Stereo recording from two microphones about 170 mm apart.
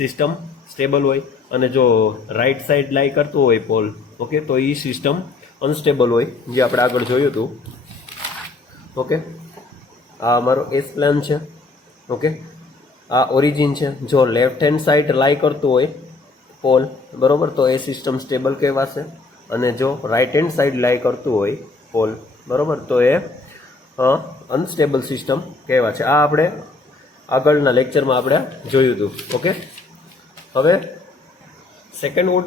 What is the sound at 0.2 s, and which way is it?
Speech, 55° left (ahead or behind).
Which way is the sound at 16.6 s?
25° left (ahead or behind).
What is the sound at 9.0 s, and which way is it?
Speech, 20° left (ahead or behind).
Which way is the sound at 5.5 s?
40° left (ahead or behind).